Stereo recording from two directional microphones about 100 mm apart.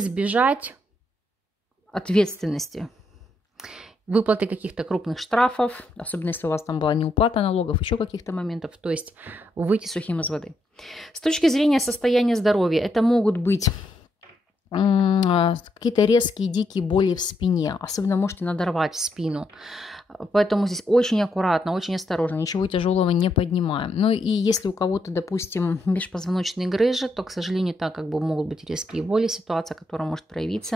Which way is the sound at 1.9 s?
5° left (ahead or behind).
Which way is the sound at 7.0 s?
70° left (ahead or behind).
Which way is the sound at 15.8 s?
40° left (ahead or behind).